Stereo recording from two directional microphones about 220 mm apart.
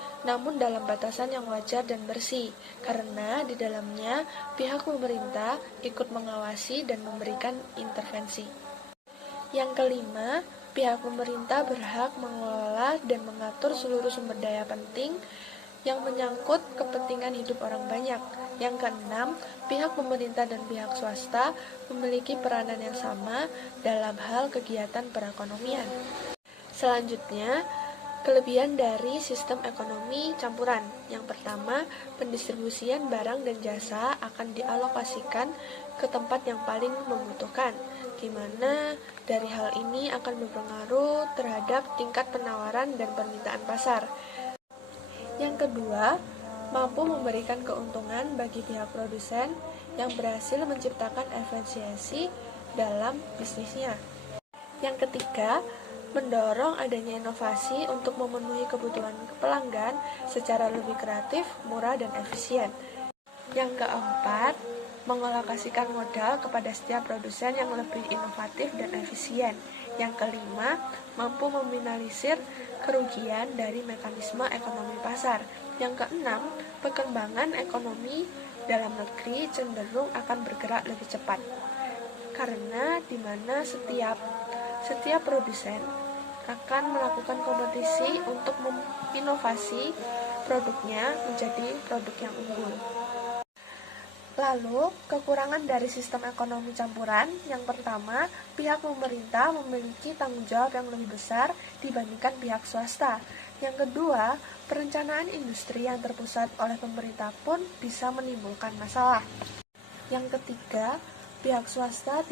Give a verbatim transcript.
namun dalam batasan yang wajar dan bersih, karena di dalamnya pihak pemerintah ikut mengawasi dan memberikan intervensi. Yang kelima, pihak pemerintah berhak mengelola dan mengatur seluruh sumber daya penting yang menyangkut kepentingan hidup orang banyak. Yang keenam, pihak pemerintah dan pihak swasta memiliki peranan yang sama dalam hal kegiatan perekonomian. Selanjutnya, kelebihan dari sistem ekonomi campuran. Yang pertama, pendistribusian barang dan jasa akan dialokasikan ke tempat yang paling membutuhkan, di mana dari hal ini akan berpengaruh terhadap tingkat penawaran dan permintaan pasar. Yang kedua, mampu memberikan keuntungan bagi pihak produsen yang berhasil menciptakan efisiensi dalam bisnisnya. Yang ketiga, mendorong adanya inovasi untuk memenuhi kebutuhan pelanggan secara lebih kreatif, murah, dan efisien. Yang keempat, mengalokasikan modal kepada setiap produsen yang lebih inovatif dan efisien. Yang kelima, mampu meminimalisir kerugian dari mekanisme ekonomi pasar. Yang keenam, perkembangan ekonomi dalam negeri cenderung akan bergerak lebih cepat, karena di mana setiap setiap produsen akan melakukan kompetisi untuk menginovasi produknya menjadi produk yang unggul. Lalu, kekurangan dari sistem ekonomi campuran, yang pertama, pihak pemerintah memiliki tanggung jawab yang lebih besar dibandingkan pihak swasta. Yang kedua, perencanaan industri yang terpusat oleh pemerintah pun bisa menimbulkan masalah. Yang ketiga, pihak swasta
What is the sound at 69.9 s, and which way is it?
A woman's voice, 15° right (ahead or behind).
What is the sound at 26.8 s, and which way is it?
A woman's voice, centre (ahead or behind).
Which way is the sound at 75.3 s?
15° right (ahead or behind).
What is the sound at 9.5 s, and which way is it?
A woman's voice, centre (ahead or behind).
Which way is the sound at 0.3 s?
Centre (ahead or behind).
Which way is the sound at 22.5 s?
Centre (ahead or behind).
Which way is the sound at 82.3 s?
15° right (ahead or behind).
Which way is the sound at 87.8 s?
15° right (ahead or behind).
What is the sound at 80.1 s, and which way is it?
A woman's voice, 15° right (ahead or behind).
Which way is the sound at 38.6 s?
Centre (ahead or behind).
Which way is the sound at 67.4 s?
15° right (ahead or behind).